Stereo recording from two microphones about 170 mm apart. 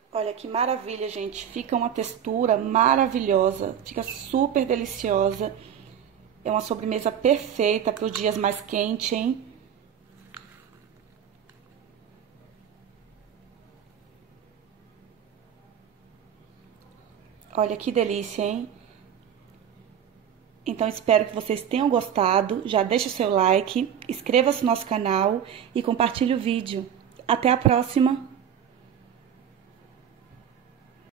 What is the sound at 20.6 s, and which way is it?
A woman's voice, 35° right (ahead or behind).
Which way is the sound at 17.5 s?
40° right (ahead or behind).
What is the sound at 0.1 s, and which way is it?
A woman's voice, 35° right (ahead or behind).